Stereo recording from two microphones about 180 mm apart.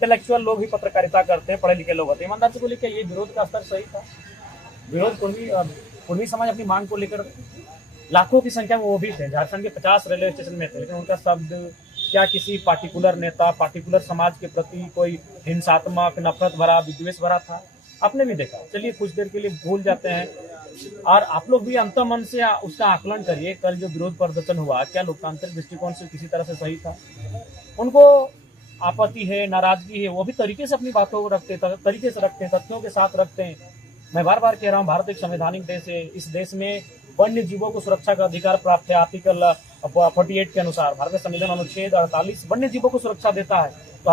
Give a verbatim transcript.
Intellectual लोग ही पत्रकारिता करते हैं, पढ़े लिखे लोग होते हैं। ईमानदार से बोले क्या ये विरोध का स्तर सही था? विरोध कुर्मी कुर्मी समाज अपनी मांग को लेकर लाखों की संख्या में वो भी थे, झारखंड के पचास रेलवे स्टेशन में थे, लेकिन उनका शब्द क्या किसी पार्टिकुलर नेता, पार्टिकुलर समाज के प्रति कोई हिंसात्मक, नफरत भरा, विद्वेष भरा था? आपने भी देखा। चलिए कुछ देर के लिए भूल जाते हैं और आप लोग भी अंतर्मन से उसका आकलन करिए। कल जो विरोध प्रदर्शन हुआ, क्या लोकतांत्रिक दृष्टिकोण से किसी तरह से सही था? उनको आपत्ति है, नाराजगी है, वो भी तरीके से अपनी बातों को रखते तरीके से रखते हैं, तथ्यों के साथ रखते हैं। मैं बार बार कह रहा हूँ, भारत एक संवैधानिक देश है। इस देश में वन्य जीवों को सुरक्षा का अधिकार प्राप्त है। आर्टिकल अड़तालीस के अनुसार भारत के संविधान अनुच्छेद अड़तालीस वन्य जीवों को सुरक्षा देता है।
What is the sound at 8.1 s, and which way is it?
Speech, 35° left (ahead or behind).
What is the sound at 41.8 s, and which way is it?
Speech, 35° left (ahead or behind).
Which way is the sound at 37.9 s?
35° left (ahead or behind).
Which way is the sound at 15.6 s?
35° left (ahead or behind).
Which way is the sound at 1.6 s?
25° left (ahead or behind).